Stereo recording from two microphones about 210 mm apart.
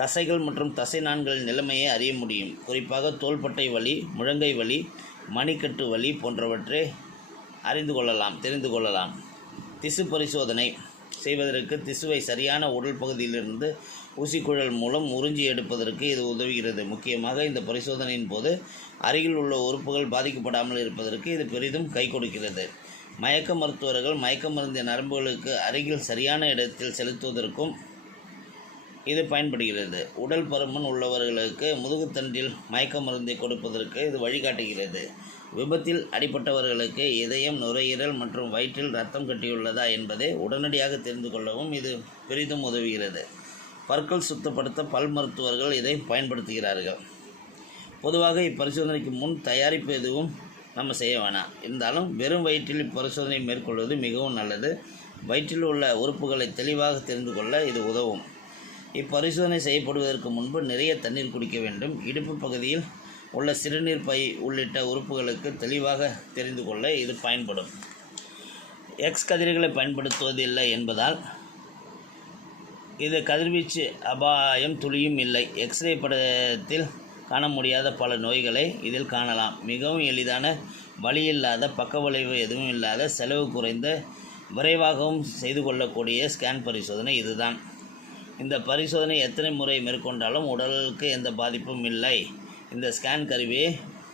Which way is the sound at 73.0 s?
35° left (ahead or behind).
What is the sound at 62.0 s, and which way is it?
Speech, 40° left (ahead or behind).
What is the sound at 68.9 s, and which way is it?
Speech, 35° left (ahead or behind).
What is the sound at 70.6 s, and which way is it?
Speech, 35° left (ahead or behind).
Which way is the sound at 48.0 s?
45° left (ahead or behind).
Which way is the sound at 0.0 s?
35° left (ahead or behind).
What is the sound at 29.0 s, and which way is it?
Speech, 40° left (ahead or behind).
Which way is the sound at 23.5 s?
40° left (ahead or behind).